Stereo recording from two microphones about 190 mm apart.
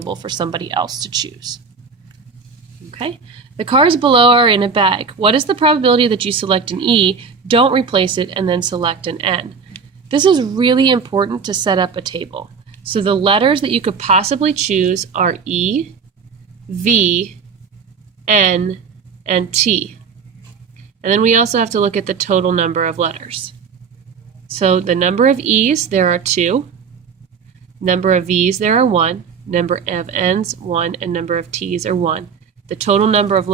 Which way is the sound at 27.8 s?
40° right (ahead or behind).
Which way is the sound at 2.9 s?
30° right (ahead or behind).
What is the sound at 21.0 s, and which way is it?
Speech, 40° right (ahead or behind).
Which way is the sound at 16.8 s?
40° right (ahead or behind).